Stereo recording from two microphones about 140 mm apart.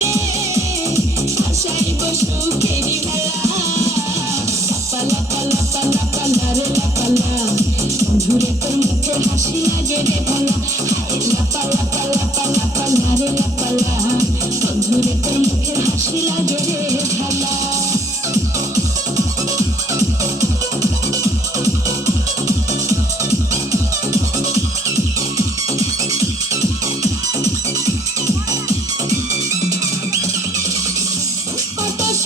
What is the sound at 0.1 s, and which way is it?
Music, 20° right (ahead or behind).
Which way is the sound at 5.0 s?
20° right (ahead or behind).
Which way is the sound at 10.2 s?
25° right (ahead or behind).